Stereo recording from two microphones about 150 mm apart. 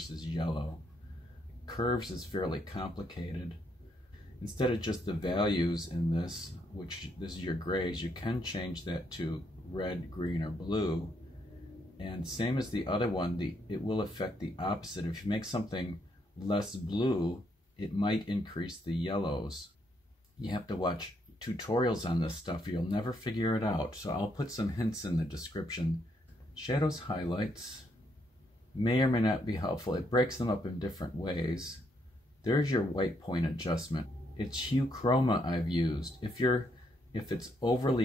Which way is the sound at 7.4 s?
30° left (ahead or behind).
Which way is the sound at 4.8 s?
30° left (ahead or behind).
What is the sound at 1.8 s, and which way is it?
Speech, 30° left (ahead or behind).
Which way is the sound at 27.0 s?
30° left (ahead or behind).